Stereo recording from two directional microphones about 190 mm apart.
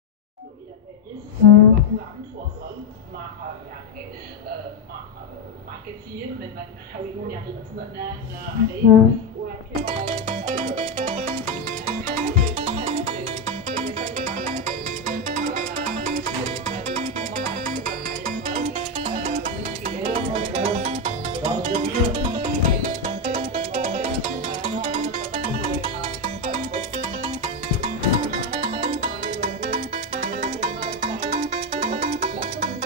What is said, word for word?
إلى باريس وهو عم يتواصل مع يعني مع مع كثير من من يحاولون يعني الاطمئنان عليه وكما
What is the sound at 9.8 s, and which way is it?
Music, 35° right (ahead or behind).